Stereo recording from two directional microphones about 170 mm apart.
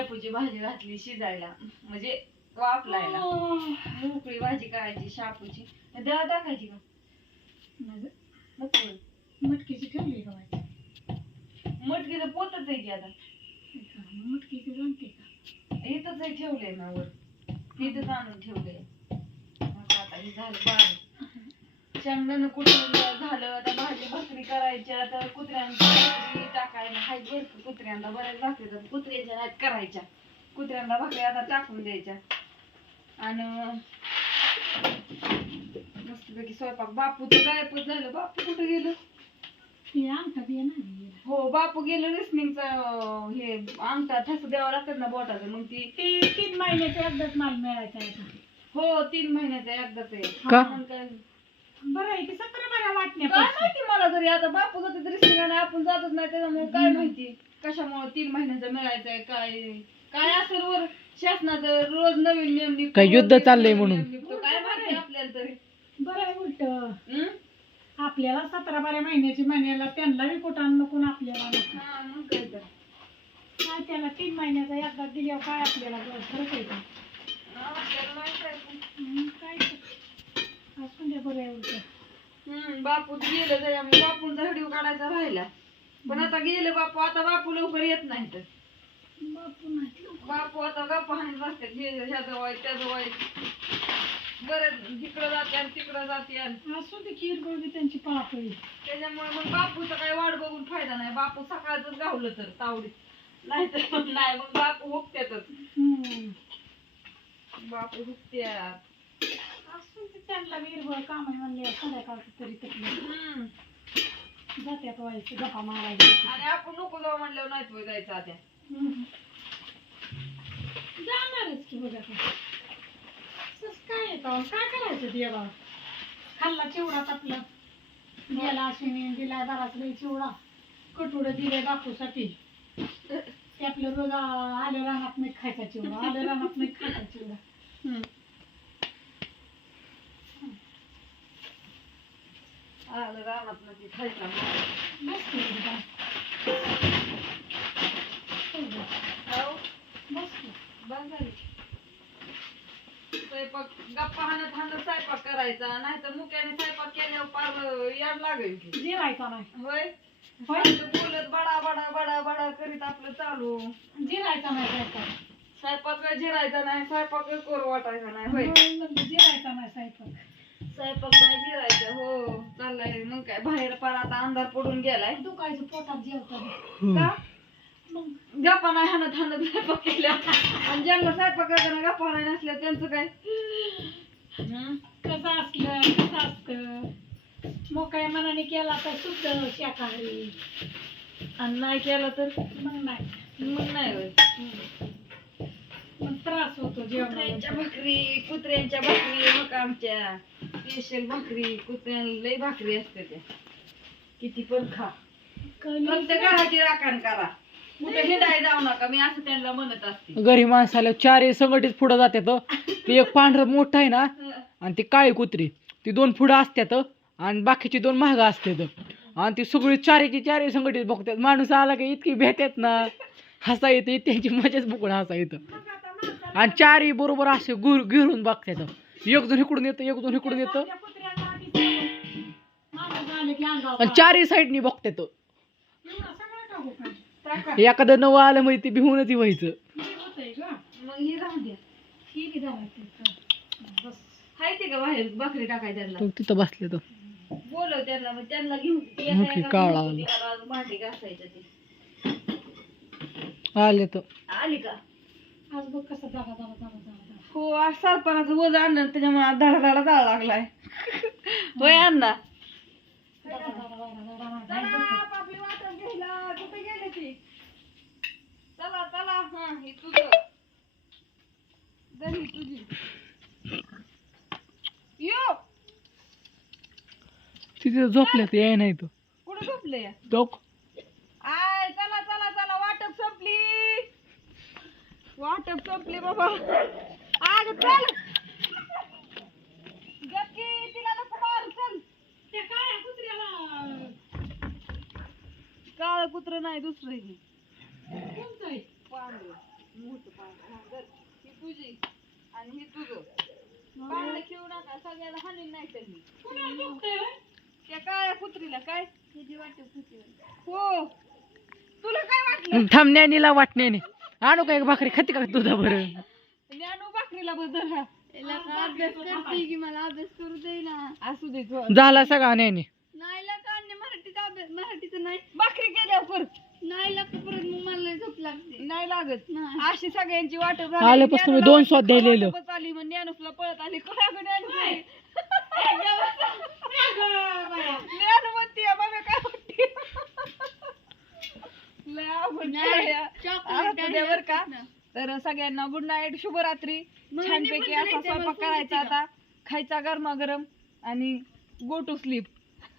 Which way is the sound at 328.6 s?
Centre (ahead or behind).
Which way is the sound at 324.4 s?
35° right (ahead or behind).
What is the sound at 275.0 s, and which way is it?
Speech, 20° right (ahead or behind).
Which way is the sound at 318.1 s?
45° right (ahead or behind).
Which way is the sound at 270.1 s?
50° left (ahead or behind).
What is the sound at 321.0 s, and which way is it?
Speech, 15° right (ahead or behind).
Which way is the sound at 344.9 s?
15° right (ahead or behind).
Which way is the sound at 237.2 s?
20° right (ahead or behind).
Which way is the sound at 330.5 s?
40° right (ahead or behind).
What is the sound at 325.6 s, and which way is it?
Speech, 5° right (ahead or behind).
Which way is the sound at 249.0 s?
15° right (ahead or behind).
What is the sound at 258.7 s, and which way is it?
A woman's voice, 75° right (ahead or behind).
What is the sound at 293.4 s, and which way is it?
Cat, 40° right (ahead or behind).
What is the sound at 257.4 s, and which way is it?
Speech, 50° right (ahead or behind).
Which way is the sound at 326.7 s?
45° right (ahead or behind).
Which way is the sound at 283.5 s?
Centre (ahead or behind).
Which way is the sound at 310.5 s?
10° right (ahead or behind).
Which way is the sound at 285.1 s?
10° right (ahead or behind).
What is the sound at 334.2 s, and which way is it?
Speech, 40° right (ahead or behind).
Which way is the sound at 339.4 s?
15° right (ahead or behind).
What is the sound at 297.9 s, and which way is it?
Roaring cats, 10° right (ahead or behind).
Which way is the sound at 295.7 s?
10° right (ahead or behind).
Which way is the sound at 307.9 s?
10° right (ahead or behind).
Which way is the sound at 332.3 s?
5° right (ahead or behind).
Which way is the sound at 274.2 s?
10° right (ahead or behind).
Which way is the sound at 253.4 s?
10° left (ahead or behind).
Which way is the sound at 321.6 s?
25° right (ahead or behind).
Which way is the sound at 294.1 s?
15° right (ahead or behind).